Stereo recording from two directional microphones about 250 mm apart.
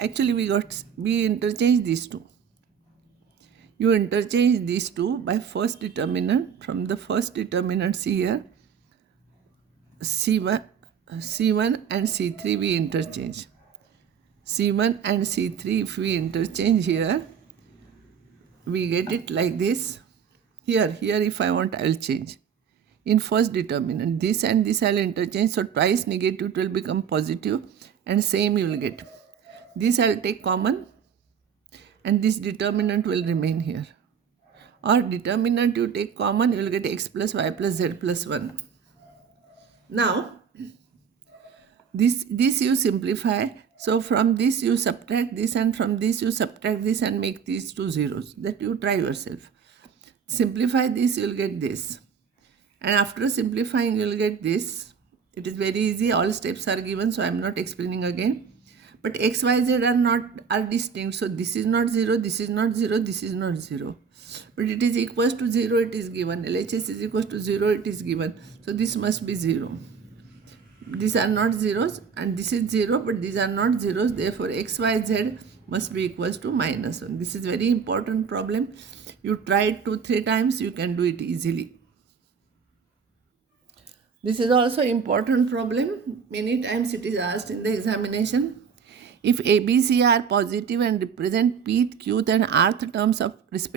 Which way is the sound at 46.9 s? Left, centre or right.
Right.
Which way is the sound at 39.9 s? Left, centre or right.
Right.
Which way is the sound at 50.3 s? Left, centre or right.
Right.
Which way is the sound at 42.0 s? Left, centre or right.
Right.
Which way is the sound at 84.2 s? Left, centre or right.
Centre.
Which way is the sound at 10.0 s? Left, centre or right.
Right.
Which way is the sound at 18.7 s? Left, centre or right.
Right.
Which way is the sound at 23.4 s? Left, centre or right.
Right.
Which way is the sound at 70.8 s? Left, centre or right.
Right.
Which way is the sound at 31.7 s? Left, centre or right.
Right.